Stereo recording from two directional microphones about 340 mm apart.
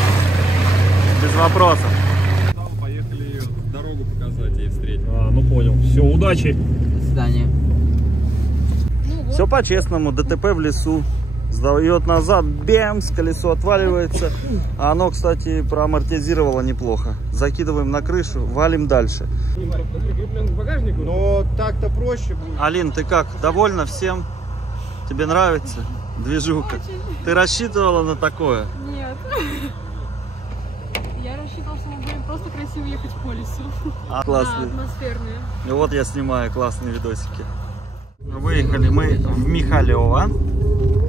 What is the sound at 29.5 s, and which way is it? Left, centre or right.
Speech, centre.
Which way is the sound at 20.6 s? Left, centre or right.
Centre.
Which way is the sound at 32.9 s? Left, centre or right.
Centre.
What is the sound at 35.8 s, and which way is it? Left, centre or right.
Speech, centre.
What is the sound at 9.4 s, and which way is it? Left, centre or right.
Speech, centre.